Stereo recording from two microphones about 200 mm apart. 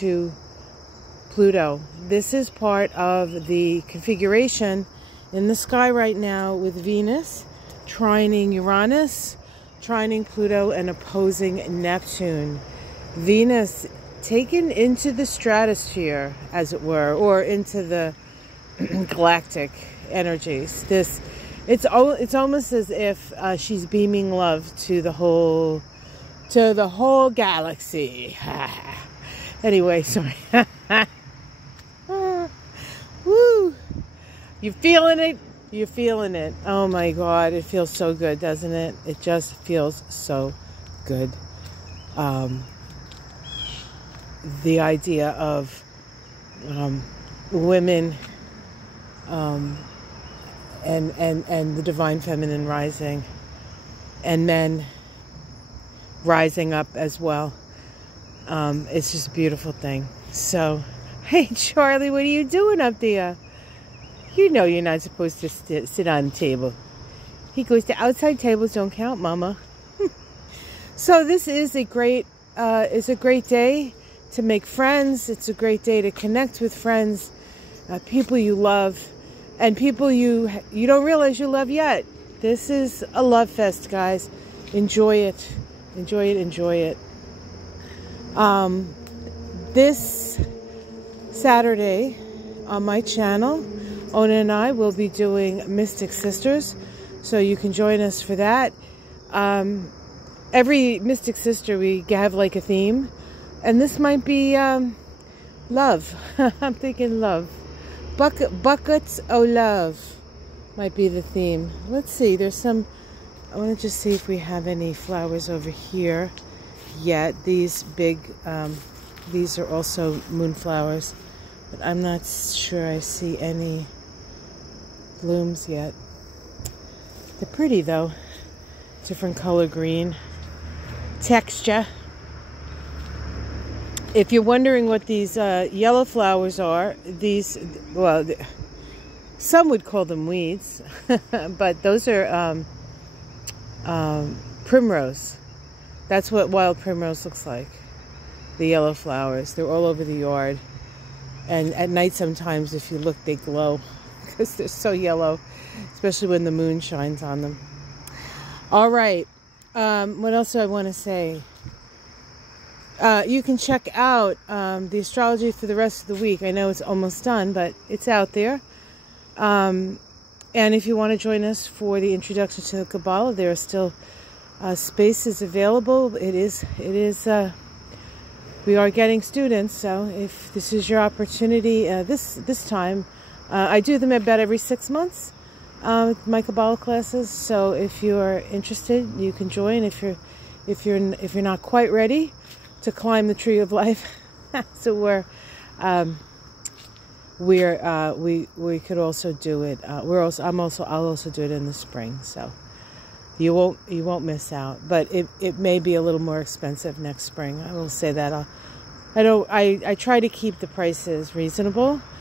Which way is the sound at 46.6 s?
5° right (ahead or behind).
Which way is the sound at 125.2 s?
30° right (ahead or behind).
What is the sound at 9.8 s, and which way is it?
Speech, 15° right (ahead or behind).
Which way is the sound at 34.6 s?
5° right (ahead or behind).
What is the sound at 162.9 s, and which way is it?
Speech, 15° right (ahead or behind).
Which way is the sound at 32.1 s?
10° right (ahead or behind).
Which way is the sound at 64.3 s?
5° right (ahead or behind).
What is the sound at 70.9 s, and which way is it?
Speech, 10° right (ahead or behind).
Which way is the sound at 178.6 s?
10° right (ahead or behind).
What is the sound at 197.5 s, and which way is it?
Speech, 10° right (ahead or behind).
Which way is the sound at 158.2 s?
15° right (ahead or behind).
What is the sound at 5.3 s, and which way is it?
A woman's voice, 20° right (ahead or behind).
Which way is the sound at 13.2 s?
10° right (ahead or behind).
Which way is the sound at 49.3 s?
25° right (ahead or behind).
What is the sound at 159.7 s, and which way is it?
Speech, 25° right (ahead or behind).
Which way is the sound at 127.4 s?
10° right (ahead or behind).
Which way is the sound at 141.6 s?
5° right (ahead or behind).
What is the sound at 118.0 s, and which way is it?
Speech, 15° right (ahead or behind).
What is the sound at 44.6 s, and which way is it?
Speech, 10° right (ahead or behind).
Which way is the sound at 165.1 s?
15° right (ahead or behind).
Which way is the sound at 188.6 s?
10° right (ahead or behind).